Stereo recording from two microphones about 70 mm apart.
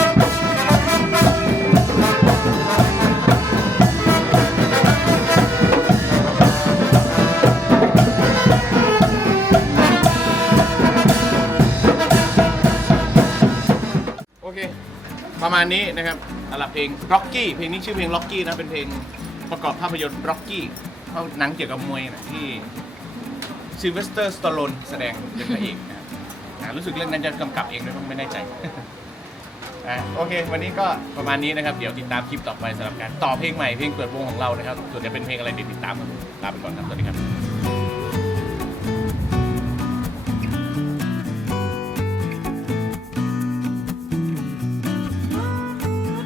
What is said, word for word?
โอเคประมาณนี้นะครับสำหรับเพลง Rocky เพลงนี้ชื่อเพลง Rocky นะเป็นเพลงประกอบภาพยนตร์ Rocky หนังเกี่ยวกับมวยนะที่ซิลเวสเตอร์สตาโลนแสดงเป็นพระเอกนะรู้สึกเรื่องนั้นจะกำกับเองด้วยไม่แน่ใจโอเควันนี้ก็ประมาณนี้นะครับเดี๋ยวติดตามคลิปต่อไปสำหรับการต่อเพลงใหม่เพลงเปิดวงของเรานะครับส่วนจะเป็นเพลงอะไรติดตามกันลาไปก่อนครับสวัสดีครับ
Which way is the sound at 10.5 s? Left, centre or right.
Right.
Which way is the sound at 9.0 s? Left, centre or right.
Right.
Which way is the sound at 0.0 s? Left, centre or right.
Right.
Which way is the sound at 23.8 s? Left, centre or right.
Centre.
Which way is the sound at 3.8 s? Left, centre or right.
Right.